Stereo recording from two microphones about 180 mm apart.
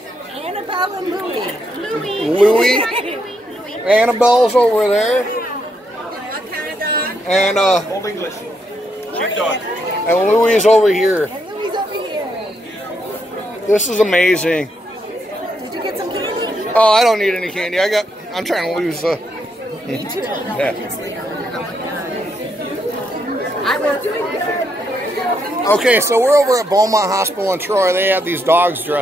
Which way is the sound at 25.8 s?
10° right (ahead or behind).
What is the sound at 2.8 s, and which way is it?
Chatter, 30° right (ahead or behind).